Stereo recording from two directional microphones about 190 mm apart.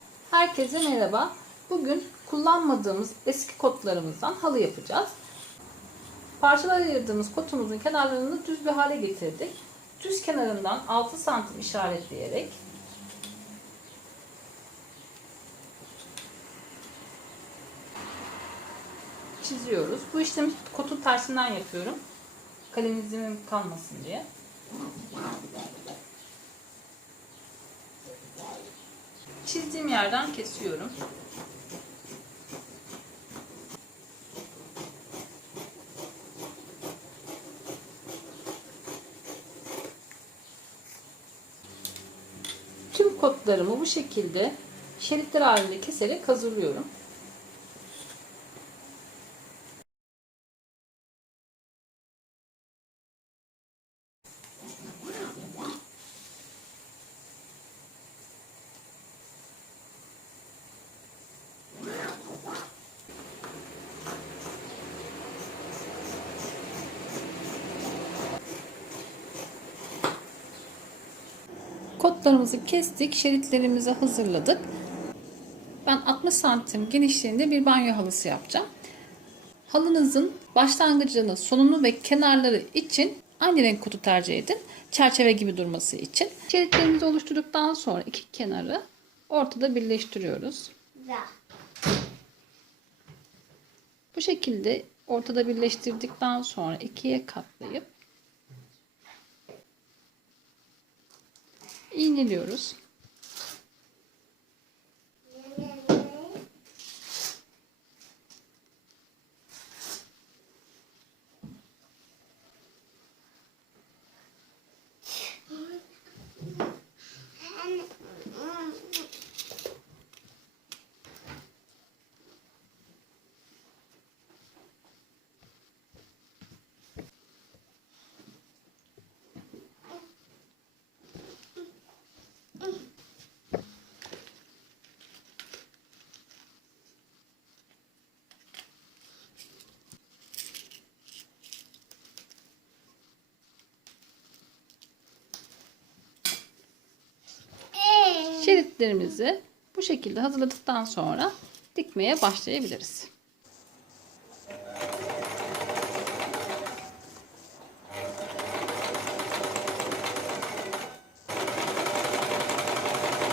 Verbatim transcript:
Herkese merhaba. Bugün kullanmadığımız eski kotlarımızdan halı yapacağız. Parçalara ayırdığımız kotumuzun kenarlarını düz bir hale getirdik. Düz kenarından altı santim işaretleyerek çiziyoruz. Bu işlemi kotun tersinden yapıyorum. Kalem izimim kalmasın diye. Çizdiğim yerden kesiyorum. Tüm kotlarımı bu şekilde şeritler halinde keserek hazırlıyorum. Kotlarımızı kestik, şeritlerimizi hazırladık. Ben altmış santim genişliğinde bir banyo halısı yapacağım. Halınızın başlangıcını, sonunu ve kenarları için aynı renk kotu tercih edin. Çerçeve gibi durması için. Şeritlerimizi oluşturduktan sonra iki kenarı ortada birleştiriyoruz. Bu şekilde ortada birleştirdikten sonra ikiye katlayıp iğneliyoruz. Şeritlerimizi bu şekilde hazırladıktan sonra dikmeye başlayabiliriz.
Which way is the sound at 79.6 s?
45° right (ahead or behind).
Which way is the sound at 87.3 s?
5° right (ahead or behind).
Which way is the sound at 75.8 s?
40° right (ahead or behind).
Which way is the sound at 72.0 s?
30° right (ahead or behind).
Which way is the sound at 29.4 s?
5° left (ahead or behind).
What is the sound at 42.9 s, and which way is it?
Speech, 20° right (ahead or behind).